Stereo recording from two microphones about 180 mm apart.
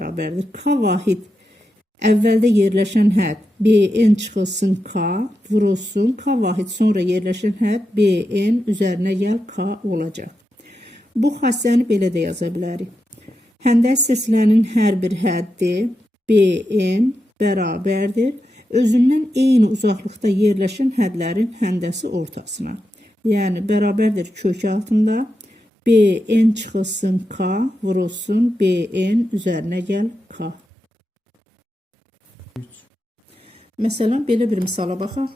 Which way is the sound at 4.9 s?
60° right (ahead or behind).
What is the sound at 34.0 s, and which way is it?
Speech, 40° right (ahead or behind).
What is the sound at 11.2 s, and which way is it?
Speech, 70° right (ahead or behind).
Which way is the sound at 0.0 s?
60° right (ahead or behind).